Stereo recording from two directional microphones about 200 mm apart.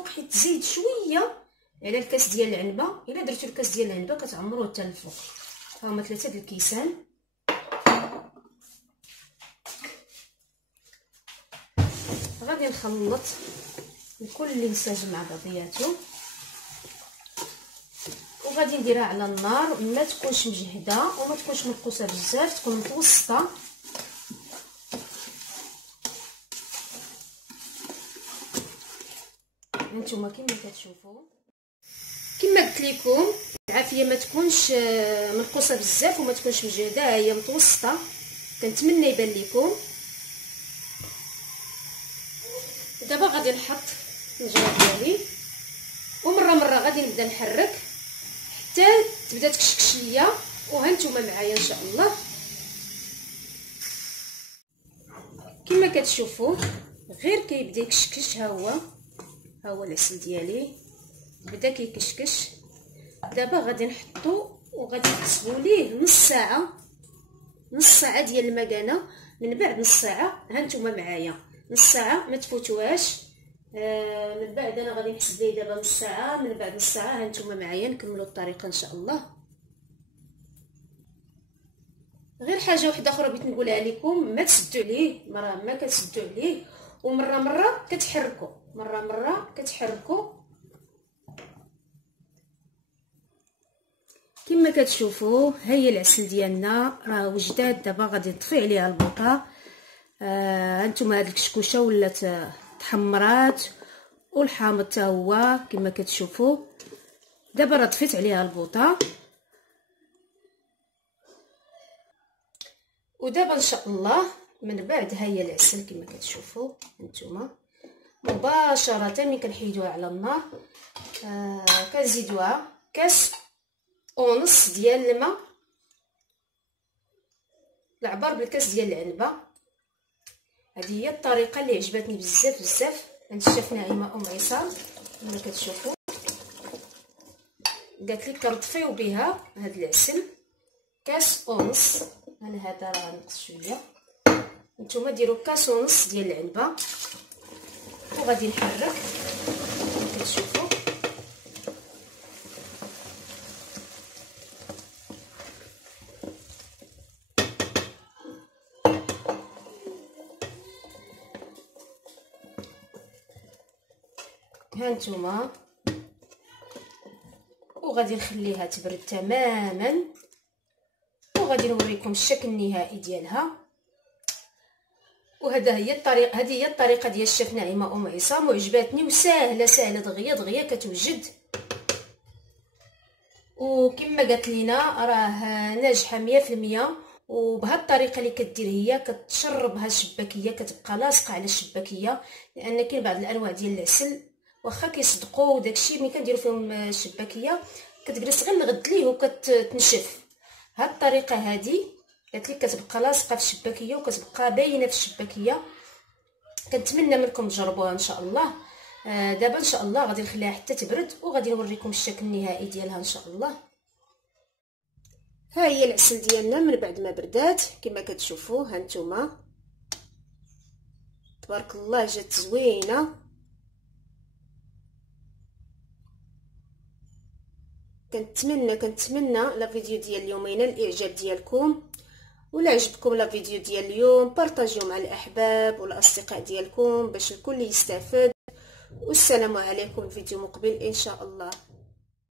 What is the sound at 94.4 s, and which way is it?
Speech, 50° left (ahead or behind).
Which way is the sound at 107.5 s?
50° left (ahead or behind).